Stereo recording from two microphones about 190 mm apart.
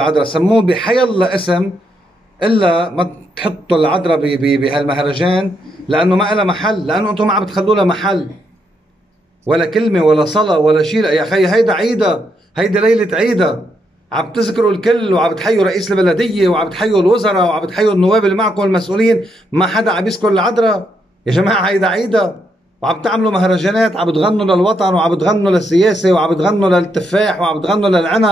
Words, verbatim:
العذراء سموه بحي الله اسم الا ما تحطوا العذراء بهالمهرجان، لانه ما لها محل، لانه انتم ما عم بتخلوا لها محل ولا كلمه ولا صلاه ولا شيء. يا اخي هيدا عيده، هيدا ليله عيده، عم تذكروا الكل وعم بتحيوا رئيس البلديه وعم بتحيوا الوزراء وعم بتحيوا النواب اللي معكم المسؤولين، ما حدا عم يذكر العذراء. يا جماعه هيدا عيده، وعم تعملوا مهرجانات، عم بتغنوا للوطن وعم بتغنوا للسياسه وعم بتغنوا للتفاح وعم بتغنوا للعنب.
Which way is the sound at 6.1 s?
Centre (ahead or behind).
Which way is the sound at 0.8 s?
5° left (ahead or behind).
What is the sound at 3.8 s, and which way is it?
A man's voice, 25° right (ahead or behind).